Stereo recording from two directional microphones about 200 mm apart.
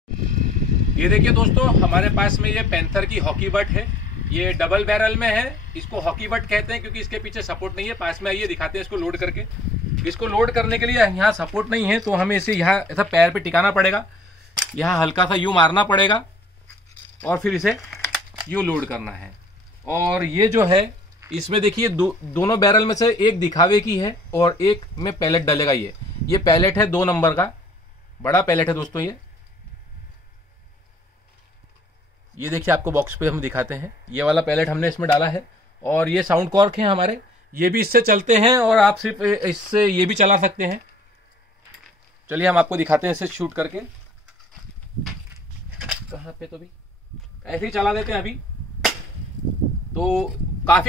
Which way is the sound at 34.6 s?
10° left (ahead or behind).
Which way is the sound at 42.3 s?
5° right (ahead or behind).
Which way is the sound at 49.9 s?
Centre (ahead or behind).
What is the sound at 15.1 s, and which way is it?
Speech, 20° left (ahead or behind).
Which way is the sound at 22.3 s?
15° left (ahead or behind).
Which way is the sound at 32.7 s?
10° right (ahead or behind).